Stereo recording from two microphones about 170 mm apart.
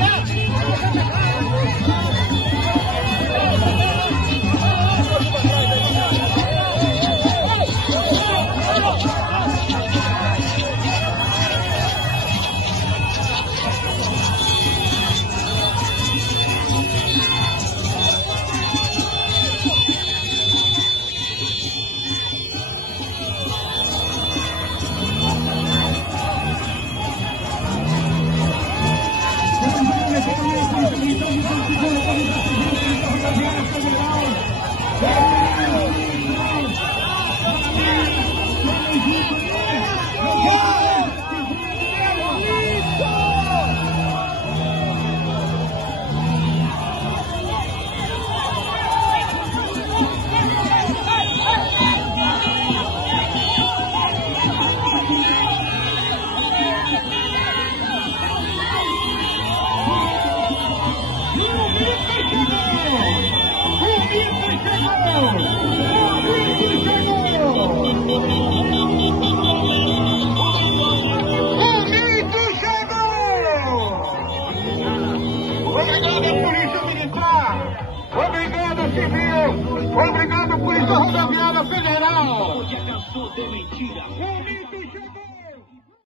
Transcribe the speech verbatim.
Obrigado, Polícia Rodoviária Federal!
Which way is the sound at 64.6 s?
50° right (ahead or behind).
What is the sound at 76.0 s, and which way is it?
Music, 40° right (ahead or behind).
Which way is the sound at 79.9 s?
15° left (ahead or behind).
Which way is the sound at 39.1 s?
45° right (ahead or behind).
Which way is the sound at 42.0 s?
50° right (ahead or behind).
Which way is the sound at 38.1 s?
60° left (ahead or behind).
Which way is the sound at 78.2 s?
Centre (ahead or behind).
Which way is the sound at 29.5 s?
Centre (ahead or behind).